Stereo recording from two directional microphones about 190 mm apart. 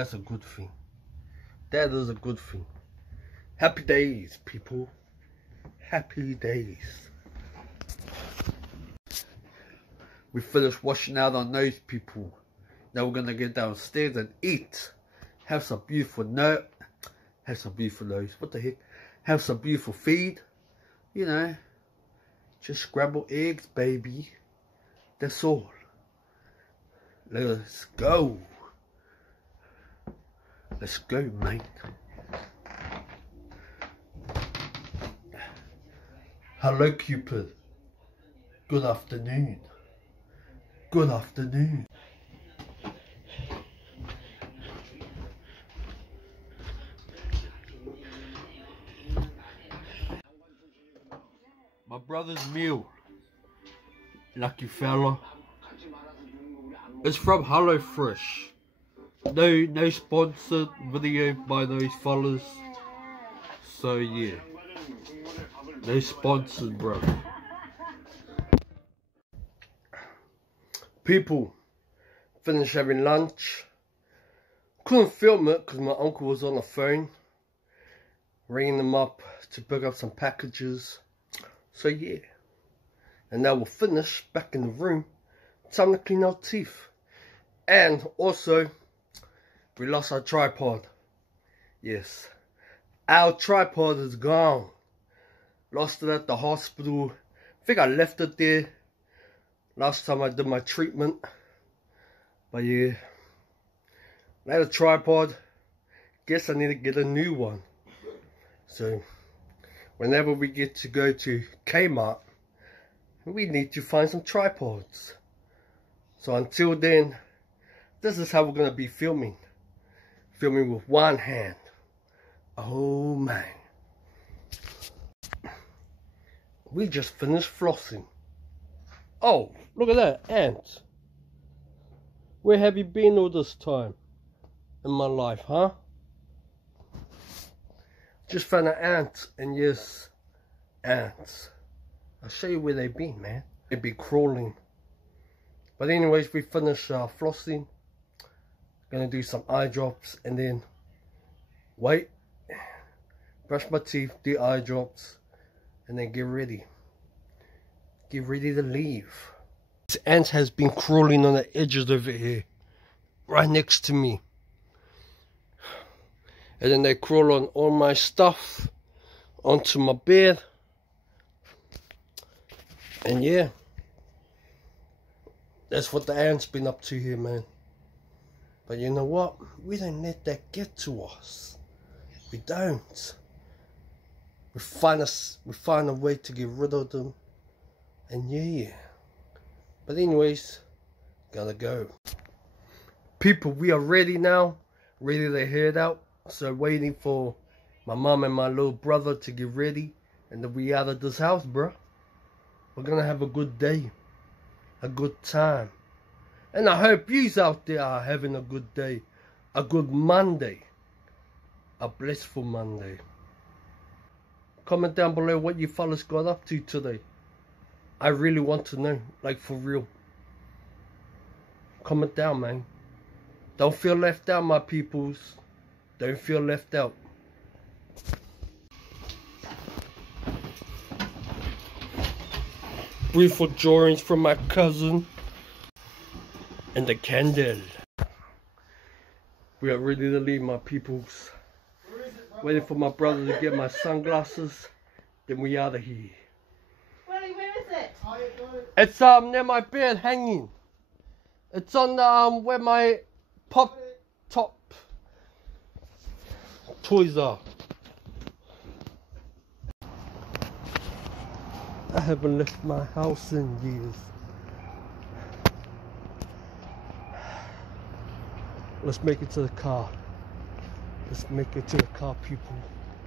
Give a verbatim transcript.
That's a good thing. That is a good thing. Happy days, people. Happy days. We finished washing out our nose, people. Now we're gonna get downstairs and eat. Have some beautiful nut. Have some beautiful nose. What the heck? Have some beautiful feed. You know. Just scrambled eggs, baby. That's all. Let's go. Let's go, mate. Hello, Cupid. Good afternoon. Good afternoon. My brother's meal, lucky fella, is from HelloFresh. No, no sponsored video by those fellas. So yeah, no sponsored, bro. People, finished having lunch. Couldn't film it because my uncle was on the phone, ringing them up to pick up some packages. So yeah, and now we're finished, back in the room. Time to clean our teeth. And also, we lost our tripod. Yes, our tripod is gone. Lost it at the hospital. I think I left it there last time I did my treatment. But yeah, I had a tripod. Guess I need to get a new one. So whenever we get to go to Kmart, we need to find some tripods. So until then, this is how we're going to be filming. Filming with one hand. Oh man. We just finished flossing. Oh, look at that, ants. Where have you been all this time in my life, huh? Just found an ant, and yes, ants. I'll show you where they've been, man. They've been crawling. But anyways, we finished uh, flossing. Gonna do some eye drops and then wait, brush my teeth, do eye drops, and then get ready. Get ready to leave. This ant has been crawling on the edges over here, right next to me. And then they crawl on all my stuff, onto my bed. And yeah, that's what the ant's been up to here, man. But you know what? We don't let that get to us. We don't. We find us. We find a way to get rid of them. And yeah. But anyways, gotta go. People, we are ready now. Ready to head out. So waiting for my mom and my little brother to get ready, and then we out of this house, bro. We're gonna have a good day, a good time, and I hope yous out there are having a good day, a good Monday, a blissful Monday. Comment down below what you fellas got up to today. I really want to know, like for real. Comment down, man. Don't feel left out, my peoples. Don't feel left out. Beautiful drawings from my cousin. And the candle. We are ready to leave, my peoples. Waiting for my brother to get my sunglasses. Then we out of here. Willie, where is it? It's um near my bed hanging. It's on the, um where my pop top toys are. I haven't left my house in years. Let's make it to the car. Let's make it to the car, people.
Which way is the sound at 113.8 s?
15° left (ahead or behind).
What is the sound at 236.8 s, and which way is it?
A man's voice, 5° left (ahead or behind).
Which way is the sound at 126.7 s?
10° left (ahead or behind).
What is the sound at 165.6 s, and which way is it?
Speech, 5° left (ahead or behind).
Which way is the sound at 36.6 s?
20° left (ahead or behind).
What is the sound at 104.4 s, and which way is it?
Speech, 10° left (ahead or behind).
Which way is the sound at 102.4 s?
10° left (ahead or behind).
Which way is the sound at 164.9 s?
15° left (ahead or behind).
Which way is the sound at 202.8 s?
20° left (ahead or behind).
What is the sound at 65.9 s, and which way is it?
Speech, 10° left (ahead or behind).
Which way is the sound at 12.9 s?
10° left (ahead or behind).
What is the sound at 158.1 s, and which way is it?
Speech, 10° left (ahead or behind).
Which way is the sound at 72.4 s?
15° left (ahead or behind).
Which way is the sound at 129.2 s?
10° left (ahead or behind).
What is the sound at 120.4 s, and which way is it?
A man's voice, 10° left (ahead or behind).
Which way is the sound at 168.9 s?
25° left (ahead or behind).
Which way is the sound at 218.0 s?
15° left (ahead or behind).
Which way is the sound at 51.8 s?
10° left (ahead or behind).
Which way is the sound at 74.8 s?
10° left (ahead or behind).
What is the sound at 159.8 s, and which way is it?
Speech, 20° left (ahead or behind).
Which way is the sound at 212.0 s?
20° left (ahead or behind).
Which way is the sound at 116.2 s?
15° left (ahead or behind).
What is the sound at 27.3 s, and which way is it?
Speech, 15° left (ahead or behind).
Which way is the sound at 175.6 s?
Centre (ahead or behind).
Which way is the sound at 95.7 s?
10° left (ahead or behind).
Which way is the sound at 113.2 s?
15° left (ahead or behind).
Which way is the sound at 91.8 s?
15° left (ahead or behind).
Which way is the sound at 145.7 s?
10° left (ahead or behind).